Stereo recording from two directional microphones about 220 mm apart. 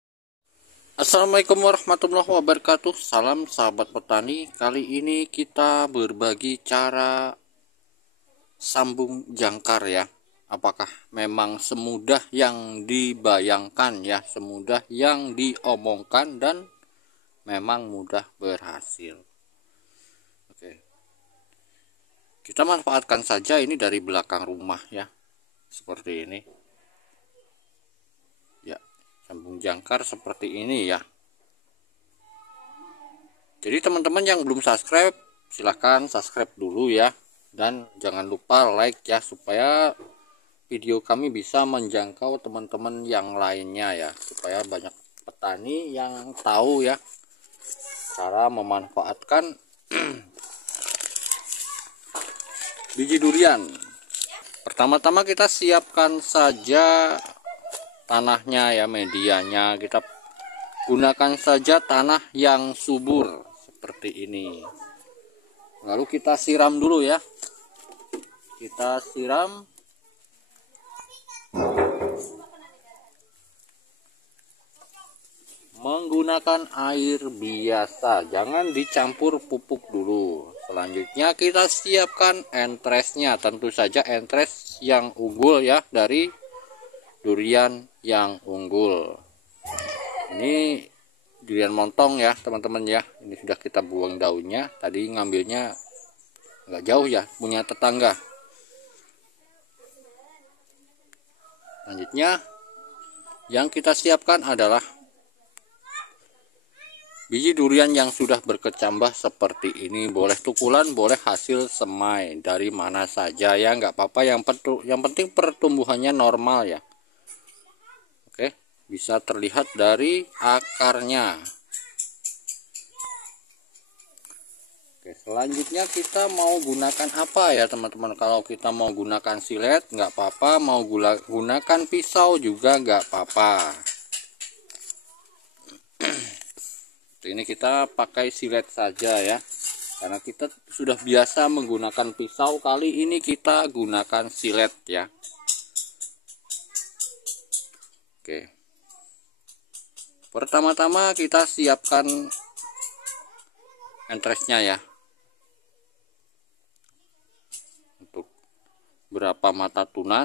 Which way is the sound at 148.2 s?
50° left (ahead or behind).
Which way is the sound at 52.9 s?
45° left (ahead or behind).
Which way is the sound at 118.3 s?
50° left (ahead or behind).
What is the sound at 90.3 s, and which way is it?
Speech, 45° left (ahead or behind).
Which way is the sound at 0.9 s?
45° left (ahead or behind).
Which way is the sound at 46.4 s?
40° left (ahead or behind).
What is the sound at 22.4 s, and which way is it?
Speech, 50° left (ahead or behind).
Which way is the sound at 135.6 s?
45° left (ahead or behind).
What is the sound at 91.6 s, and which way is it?
Speech, 40° left (ahead or behind).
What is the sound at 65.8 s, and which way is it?
Speech, 50° left (ahead or behind).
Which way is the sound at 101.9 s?
45° left (ahead or behind).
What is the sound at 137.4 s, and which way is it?
Speech, 45° left (ahead or behind).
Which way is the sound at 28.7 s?
50° left (ahead or behind).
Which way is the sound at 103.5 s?
45° left (ahead or behind).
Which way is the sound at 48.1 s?
30° left (ahead or behind).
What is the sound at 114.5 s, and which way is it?
Speech, 45° left (ahead or behind).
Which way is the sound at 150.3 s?
50° left (ahead or behind).